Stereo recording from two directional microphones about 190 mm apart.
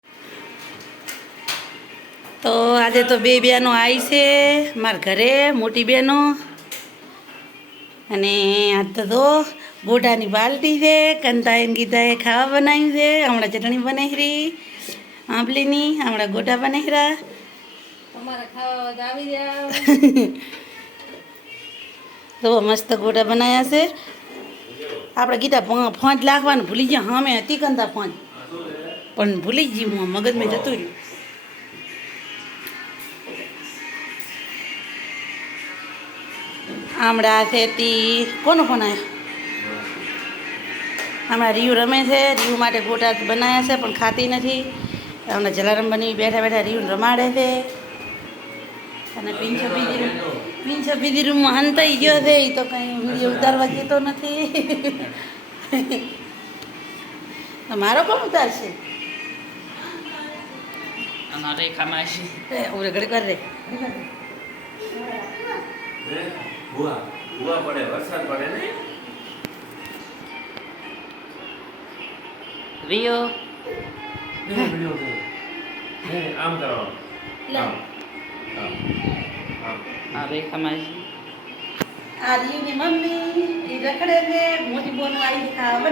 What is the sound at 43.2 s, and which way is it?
A woman's voice, 5° right (ahead or behind).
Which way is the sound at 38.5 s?
10° left (ahead or behind).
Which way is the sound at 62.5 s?
Centre (ahead or behind).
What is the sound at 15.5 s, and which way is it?
Speech, centre (ahead or behind).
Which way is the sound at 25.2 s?
5° left (ahead or behind).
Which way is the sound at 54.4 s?
25° right (ahead or behind).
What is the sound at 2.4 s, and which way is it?
Speech, 5° right (ahead or behind).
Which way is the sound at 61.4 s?
25° right (ahead or behind).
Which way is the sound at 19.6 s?
Centre (ahead or behind).